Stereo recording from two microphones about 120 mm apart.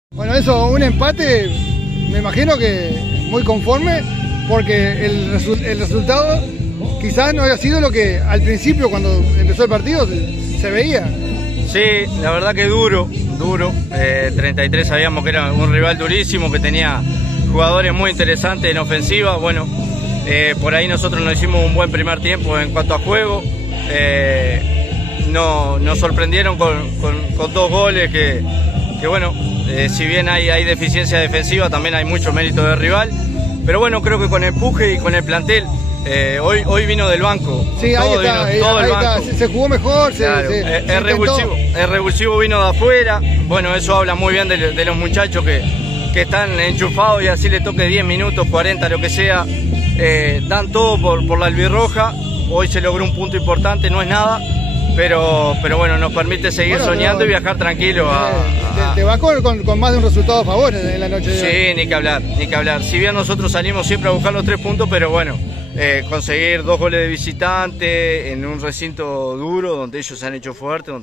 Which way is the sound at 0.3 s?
10° right (ahead or behind).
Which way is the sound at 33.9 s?
15° right (ahead or behind).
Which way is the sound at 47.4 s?
15° right (ahead or behind).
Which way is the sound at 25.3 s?
10° right (ahead or behind).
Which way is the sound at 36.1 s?
5° left (ahead or behind).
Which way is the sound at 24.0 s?
10° right (ahead or behind).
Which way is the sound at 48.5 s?
Centre (ahead or behind).